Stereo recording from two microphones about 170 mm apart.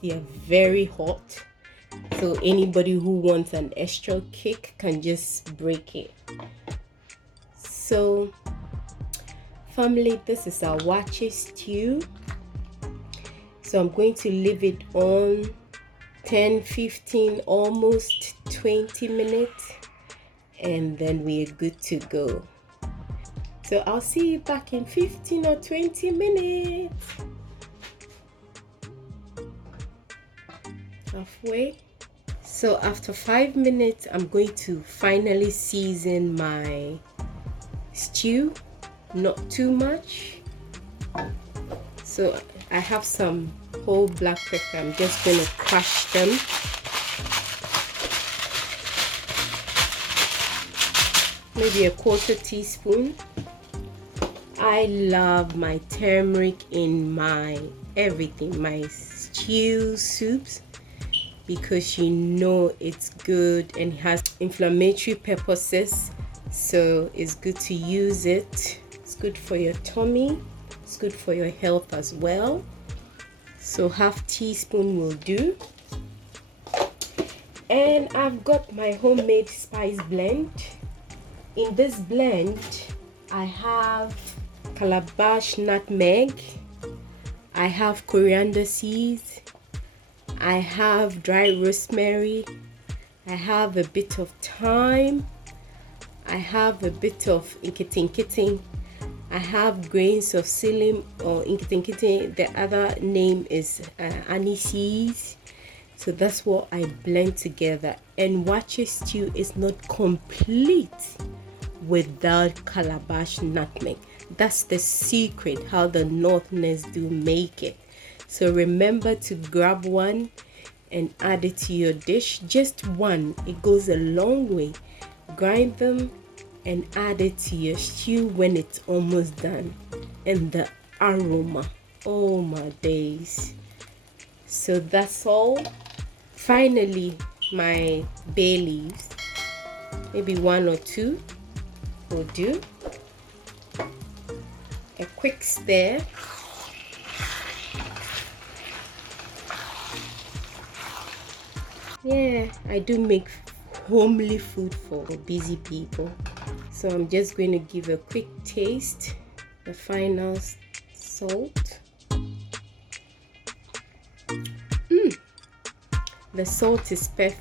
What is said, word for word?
They are very hot, so anybody who wants an extra kick can just break it. So family, this is our waakye stew. So I'm going to leave it on ten, fifteen, almost twenty minutes, and then we are good to go. So I'll see you back in fifteen or twenty minutes. Halfway. So after five minutes, I'm going to finally season my stew, not too much. So I have some whole black pepper. I'm just going to crush them. Maybe a quarter teaspoon. I love my turmeric in my everything, my stew soups, because you know it's good and it has inflammatory purposes, so it's good to use it. It's good for your tummy, it's good for your health as well. So half teaspoon will do. And I've got my homemade spice blend. In this blend I have calabash nutmeg, I have coriander seeds, I have dry rosemary, I have a bit of thyme, I have a bit of inkitin-kitin, I have grains of psyllium or inkitin-kitin. The other name is uh, anise seeds. So that's what I blend together. And waakye stew is not complete without calabash nutmeg. That's the secret, how the Northerners do make it. So remember to grab one and add it to your dish. Just one, it goes a long way. Grind them and add it to your stew when it's almost done. And the aroma, oh my days. So that's all. Finally, my bay leaves, maybe one or two will do. A quick stir. Yeah, I do make homely food for busy people. So I'm just going to give a quick taste, the final salt. Mm. The salt is perfect.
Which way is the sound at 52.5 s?
85° right.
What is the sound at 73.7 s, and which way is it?
Speech, 65° right (ahead or behind).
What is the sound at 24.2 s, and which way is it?
Speech, 50° right (ahead or behind).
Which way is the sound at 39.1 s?
Centre (ahead or behind).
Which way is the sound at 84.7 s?
50° right (ahead or behind).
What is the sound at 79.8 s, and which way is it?
Speech, 55° right (ahead or behind).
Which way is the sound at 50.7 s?
Centre (ahead or behind).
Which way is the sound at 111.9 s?
60° right (ahead or behind).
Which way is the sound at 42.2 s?
65° right (ahead or behind).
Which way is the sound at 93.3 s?
55° right (ahead or behind).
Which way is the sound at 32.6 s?
65° right (ahead or behind).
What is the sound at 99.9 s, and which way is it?
Speech, 55° right (ahead or behind).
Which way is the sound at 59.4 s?
60° right (ahead or behind).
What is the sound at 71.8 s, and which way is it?
Speech, 65° right (ahead or behind).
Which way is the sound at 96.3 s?
60° right (ahead or behind).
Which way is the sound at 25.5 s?
50° right (ahead or behind).